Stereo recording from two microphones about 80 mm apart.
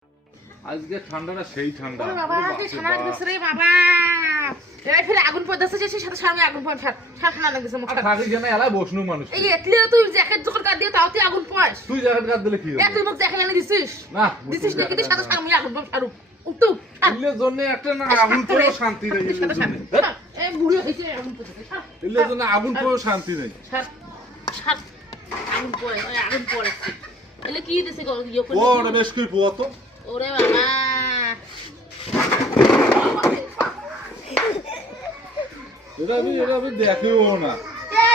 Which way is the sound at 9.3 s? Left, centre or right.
Right.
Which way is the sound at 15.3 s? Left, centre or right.
Right.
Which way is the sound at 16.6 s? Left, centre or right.
Right.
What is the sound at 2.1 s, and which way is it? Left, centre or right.
Speech, right.